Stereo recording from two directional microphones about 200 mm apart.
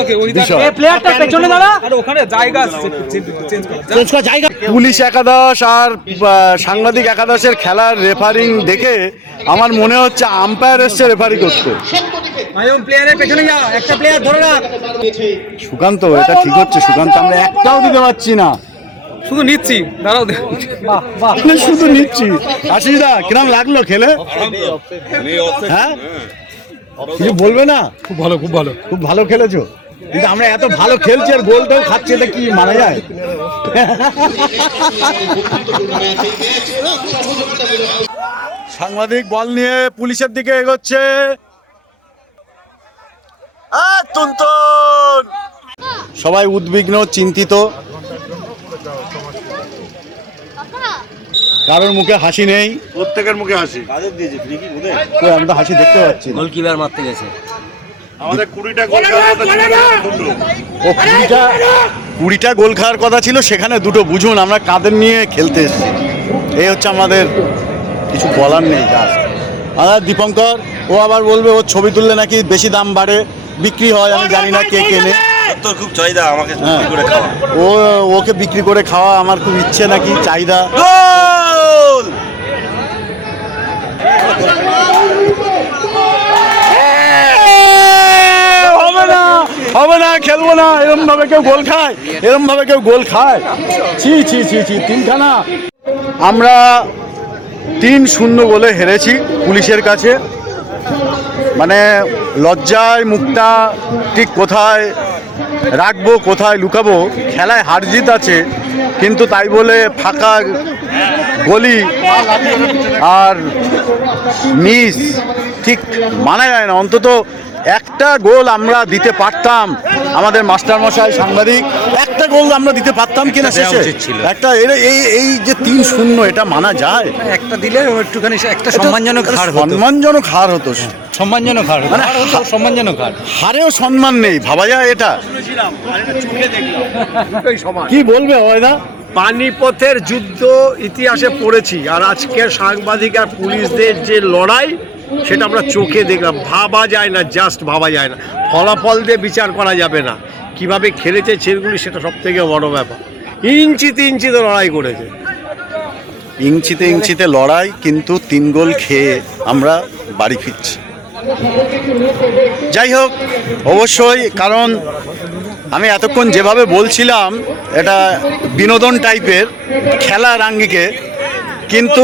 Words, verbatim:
Police একাদশ আর সাংবাদিক একাদশের খেলার রেফারিং দেখে আমার মনে হচ্ছে আম্পায়ার এসছে রেফারি করতে। সুকান্ত, এটা ঠিক হচ্ছে সুকান্ত? আমরা একটাও দিতে পারছি না, শুধু নিচ্ছি। দাঁড়াও, শুধু নিচ্ছি। আশিসদা কিরম লাগলো খেলে? হ্যাঁ, কিছু বলবে না? খুব ভালো, খুব ভালো, খুব ভালো খেলেছো। কিন্তু আমরা এত ভালো খেলছি আর গোলটাও খাচ্ছি, এটা কি মানা যায়? সাংবাদিক বল নিয়ে পুলিশের দিকে এগোচ্ছে। সবাই উদ্বিগ্ন, চিন্তিত, কারোর মুখে হাসি নেই, প্রত্যেকের মুখে হাসি। আমি তো হাসি দেখতে পাচ্ছি। গোলকিপার মারতে গেছে। আমাদের কুড়িটা গোল কুড়িটা গোল খাওয়ার কথা ছিল, সেখানে দুটো। বুঝুন আমরা কাদের নিয়ে খেলতে এসেছি। এই হচ্ছে আমাদের, কিছু বলার নেই। দাদা দীপঙ্কর, ও আবার বলবে ওর ছবি তুললে নাকি বেশি দাম বাড়ে, বিক্রি হয়। আমি জানি না কে কেনে, তোর খুব চাহিদা আমাকে বিক্রি করে খাওয়া। ও ওকে বিক্রি করে খাওয়া আমার খুব ইচ্ছে নাকি, চাহিদা। হবে না, হবে না, খেলবো না। এরম ভাবে কেউ গোল খায়? এরম ভাবে কেউ গোল খায়? ছি ছি ছি ছি। তিনখানা আমরা তিন শূন্য গোলে হেরেছি পুলিশের কাছে। মানে লজ্জায় মুখটা ঠিক কোথায় রাখবো, কোথায় লুকাবো। খেলায় হার জিত আছে, কিন্তু তাই বলে ফাঁকা গলি আর মিস ঠিক মানা যায় না। অন্তত একটা গোল আমরা দিতে পারতাম। আমাদের মাস্টারমশাই সাংবাদিক, একটা গোল আমরা দিতে পারতাম কিনা শেষে একটা। এই এই যে তিন শূন্য, এটা মানা যায়? একটা দিলে একটুখানি একটা সম্মানজনক হার, সম্মানজনক হার হতো, সম্মানজনক হার, মানে সম্মানজনক হার। হারেও সম্মান নেই, ভাবা যায় এটা? কি বলবে অভয়দা? পানিপথের যুদ্ধ ইতিহাসে পড়েছি, আর আজকে সাংবাদিক আর পুলিশদের যে লড়াই, সেটা আমরা চোখে দেখলাম। ভাবা যায় না, জাস্ট ভাবা যায় না। ফলাফল দিয়ে বিচার করা যাবে না। কিভাবে খেলেছে ছেলেগুলি, সেটা সব থেকে বড় ব্যাপার। ইঞ্চিতে ইঞ্চিতে লড়াই করেছে, ইঞ্চিতে ইঞ্চিতে লড়াই, কিন্তু তিন গোল খেয়ে আমরা বাড়ি ফিরছি। যাই হোক, অবশ্যই, কারণ আমি এতক্ষণ যেভাবে বলছিলাম এটা বিনোদন টাইপের, খেলার আঙ্গিকে, কিন্তু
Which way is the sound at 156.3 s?
10° right (ahead or behind).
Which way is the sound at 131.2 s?
35° left (ahead or behind).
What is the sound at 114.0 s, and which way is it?
Speech, 65° left (ahead or behind).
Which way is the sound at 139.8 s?
15° left (ahead or behind).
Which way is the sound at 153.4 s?
10° left (ahead or behind).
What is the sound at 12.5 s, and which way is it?
A man's voice, 60° right (ahead or behind).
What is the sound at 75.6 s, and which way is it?
Speech, 10° left (ahead or behind).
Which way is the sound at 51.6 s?
45° right (ahead or behind).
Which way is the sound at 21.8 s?
25° left (ahead or behind).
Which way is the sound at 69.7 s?
25° right (ahead or behind).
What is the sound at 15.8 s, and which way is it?
Speech, 25° left (ahead or behind).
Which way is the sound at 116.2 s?
5° left (ahead or behind).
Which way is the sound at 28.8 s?
35° left (ahead or behind).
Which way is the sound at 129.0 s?
10° left (ahead or behind).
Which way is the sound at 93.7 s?
25° right (ahead or behind).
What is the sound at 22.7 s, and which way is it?
A man's voice, 35° left (ahead or behind).